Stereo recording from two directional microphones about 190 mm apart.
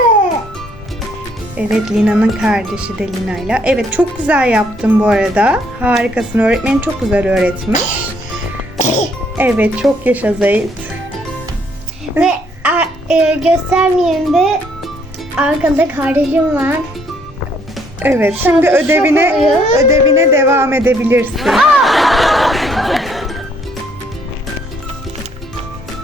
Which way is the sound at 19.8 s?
15° right (ahead or behind).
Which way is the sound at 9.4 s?
10° right (ahead or behind).